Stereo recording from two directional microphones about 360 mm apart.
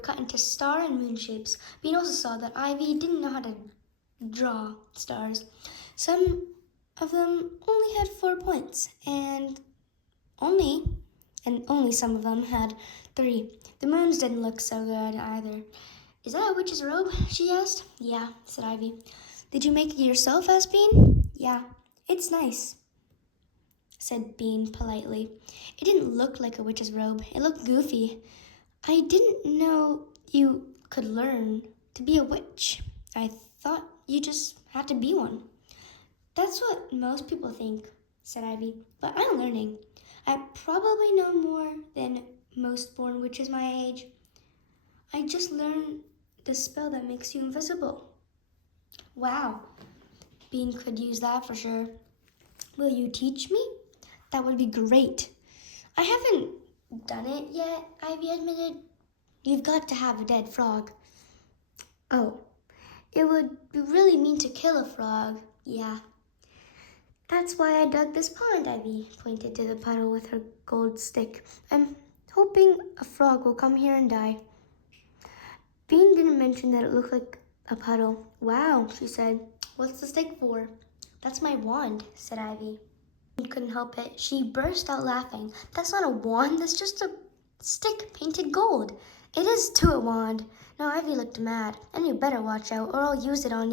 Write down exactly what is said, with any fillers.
cut into star and moon shapes. Bean also saw that Ivy didn't know how to draw stars. Some of them only had four points, and only, and only some of them had three. The moons didn't look so good either. Is that a witch's robe? She asked. Yeah, said Ivy. Did you make it yourself? Asked Bean. Yeah, it's nice, said Bean politely. It didn't look like a witch's robe. It looked goofy. I didn't know you could learn to be a witch. I thought you just had to be one. That's what most people think, said Ivy, but I'm learning. I probably know more than most born witches my age. I just learned the spell that makes you invisible. Wow, Bean could use that for sure. Will you teach me? That would be great. I haven't done it yet, Ivy admitted. You've got to have a dead frog. Oh, it would be really mean to kill a frog. Yeah. That's why I dug this pond, Ivy pointed to the puddle with her gold stick. I'm hoping a frog will come here and die. Bean didn't mention that it looked like a puddle. Wow, she said. What's the stick for? That's my wand, said Ivy. Bean couldn't help it. She burst out laughing. That's not a wand, that's just a stick painted gold. It is too a wand. Now Ivy looked mad. And you better watch out or I'll use it on you.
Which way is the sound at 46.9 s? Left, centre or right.
Centre.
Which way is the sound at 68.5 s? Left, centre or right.
Centre.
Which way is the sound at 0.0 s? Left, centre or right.
Centre.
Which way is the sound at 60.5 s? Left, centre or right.
Left.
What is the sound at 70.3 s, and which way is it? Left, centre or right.
A woman's voice, left.